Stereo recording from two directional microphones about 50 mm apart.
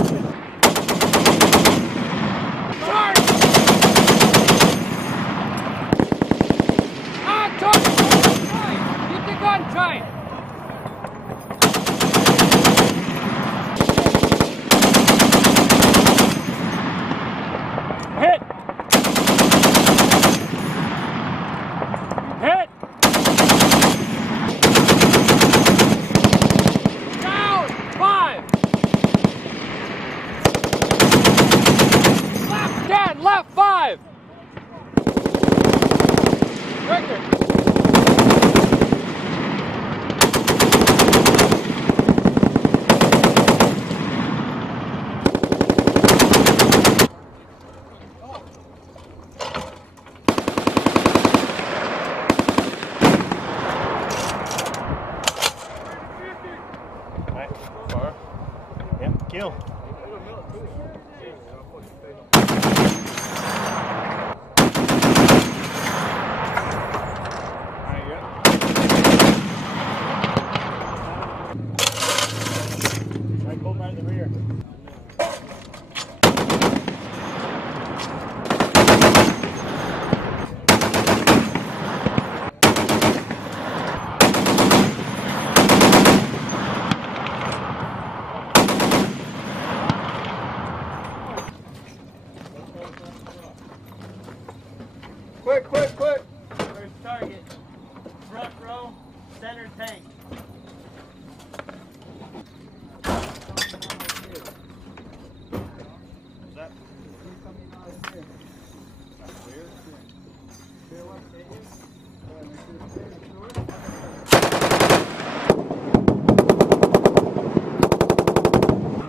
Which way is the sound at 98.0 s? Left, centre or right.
Centre.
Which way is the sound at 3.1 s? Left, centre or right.
Centre.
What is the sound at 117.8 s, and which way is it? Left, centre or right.
Machine gun, right.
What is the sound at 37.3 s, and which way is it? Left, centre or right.
Machine gun, right.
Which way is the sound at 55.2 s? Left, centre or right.
Centre.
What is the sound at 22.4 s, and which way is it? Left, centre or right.
Gunshot, centre.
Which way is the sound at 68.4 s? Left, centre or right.
Left.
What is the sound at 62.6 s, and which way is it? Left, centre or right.
Gunshot, right.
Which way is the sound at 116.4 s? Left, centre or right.
Right.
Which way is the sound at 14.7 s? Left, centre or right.
Centre.